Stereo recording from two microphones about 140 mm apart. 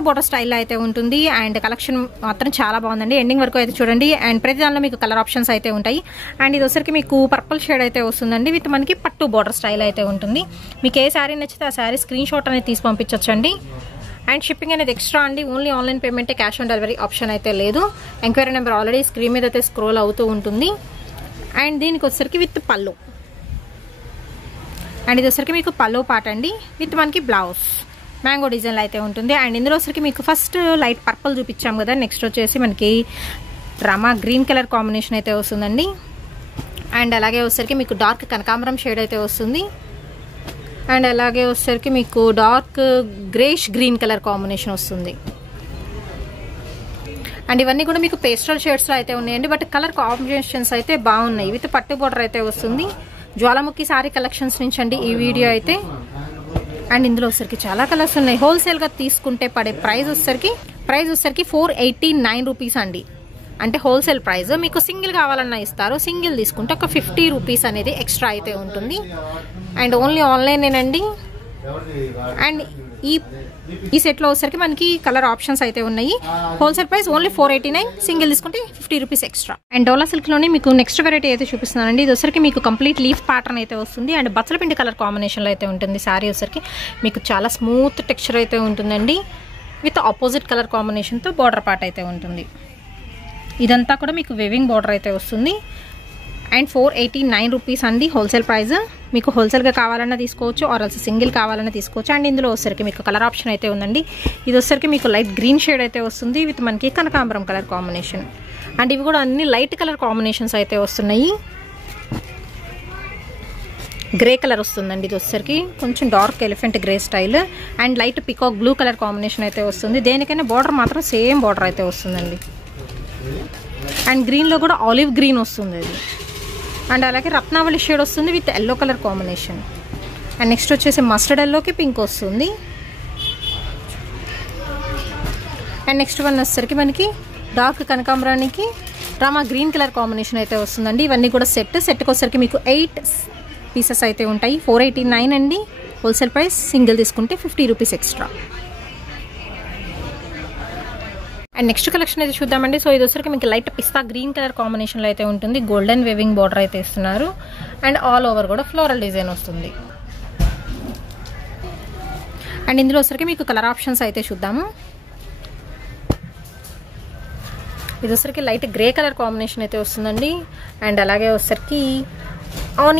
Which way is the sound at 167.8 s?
15° right (ahead or behind).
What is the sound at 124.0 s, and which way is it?
A woman's voice, 15° right (ahead or behind).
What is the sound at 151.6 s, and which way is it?
Speech, centre (ahead or behind).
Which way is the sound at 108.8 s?
25° right (ahead or behind).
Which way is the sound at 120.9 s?
20° right (ahead or behind).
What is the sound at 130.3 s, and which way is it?
A woman's voice, 20° right (ahead or behind).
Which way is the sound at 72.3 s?
Centre (ahead or behind).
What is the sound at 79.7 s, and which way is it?
A woman's voice, 10° right (ahead or behind).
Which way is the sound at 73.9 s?
5° left (ahead or behind).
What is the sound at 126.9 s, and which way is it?
A woman's voice, 15° right (ahead or behind).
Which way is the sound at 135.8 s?
15° right (ahead or behind).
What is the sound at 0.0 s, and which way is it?
A woman's voice, centre (ahead or behind).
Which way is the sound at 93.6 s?
Centre (ahead or behind).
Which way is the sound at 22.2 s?
50° left (ahead or behind).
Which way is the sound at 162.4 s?
Centre (ahead or behind).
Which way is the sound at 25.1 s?
5° left (ahead or behind).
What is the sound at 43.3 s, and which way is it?
A woman's voice, centre (ahead or behind).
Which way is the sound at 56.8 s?
15° right (ahead or behind).